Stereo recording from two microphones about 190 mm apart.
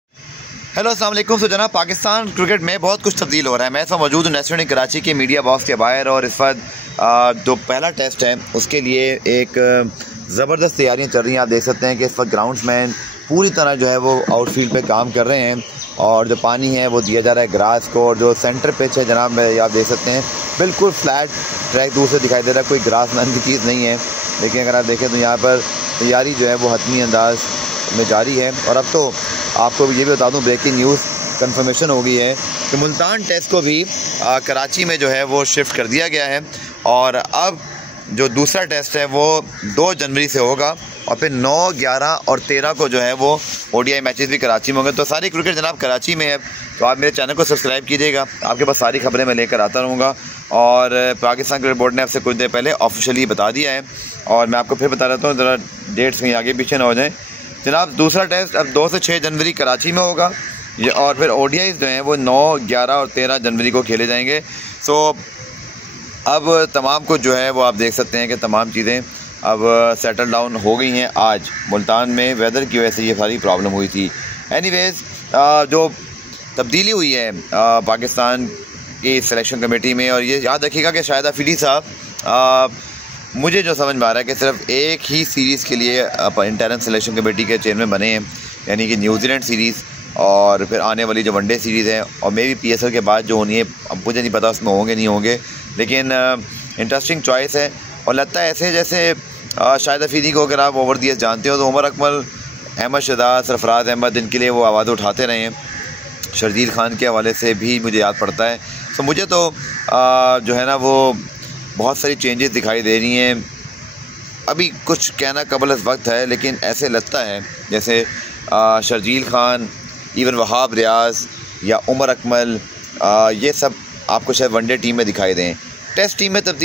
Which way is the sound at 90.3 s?
15° right (ahead or behind).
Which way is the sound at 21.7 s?
10° right (ahead or behind).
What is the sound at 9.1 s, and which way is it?
Speech, 50° right (ahead or behind).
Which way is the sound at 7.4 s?
10° right (ahead or behind).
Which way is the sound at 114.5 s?
5° left (ahead or behind).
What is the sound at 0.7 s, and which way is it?
Speech, 5° left (ahead or behind).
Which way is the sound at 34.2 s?
Centre (ahead or behind).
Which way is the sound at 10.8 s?
25° right (ahead or behind).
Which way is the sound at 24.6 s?
25° right (ahead or behind).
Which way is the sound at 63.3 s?
10° left (ahead or behind).